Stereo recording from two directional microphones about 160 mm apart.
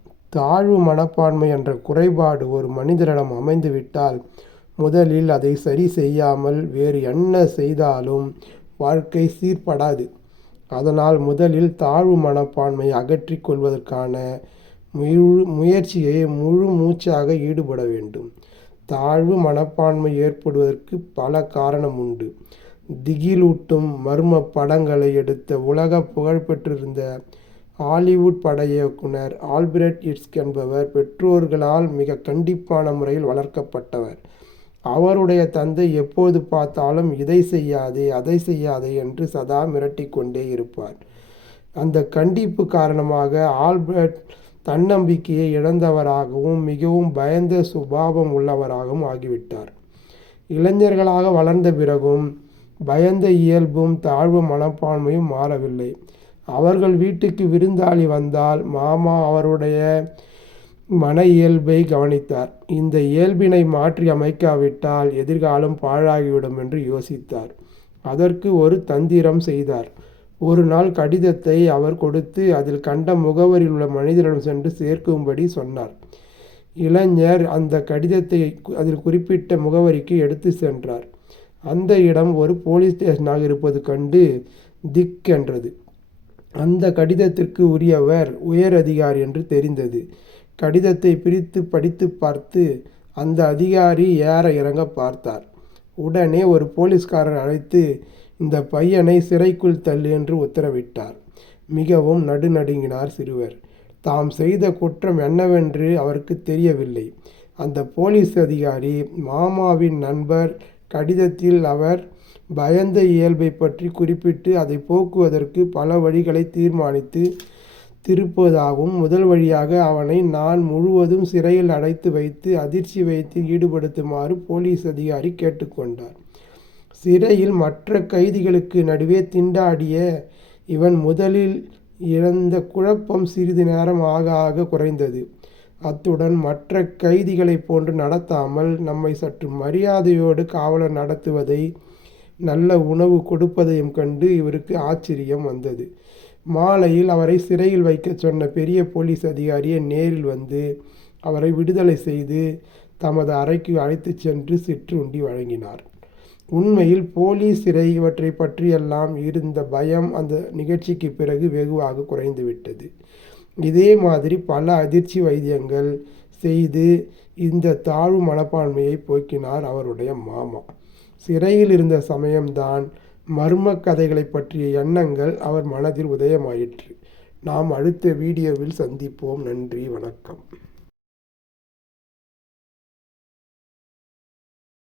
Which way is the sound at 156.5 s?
30° left (ahead or behind).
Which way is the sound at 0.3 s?
30° left (ahead or behind).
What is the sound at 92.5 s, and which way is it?
Speech, 35° left (ahead or behind).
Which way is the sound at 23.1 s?
40° left (ahead or behind).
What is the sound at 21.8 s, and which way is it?
Speech, 30° left (ahead or behind).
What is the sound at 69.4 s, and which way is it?
Speech, 35° left (ahead or behind).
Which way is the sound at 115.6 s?
40° left (ahead or behind).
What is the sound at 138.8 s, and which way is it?
Speech, 35° left (ahead or behind).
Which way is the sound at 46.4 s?
25° left (ahead or behind).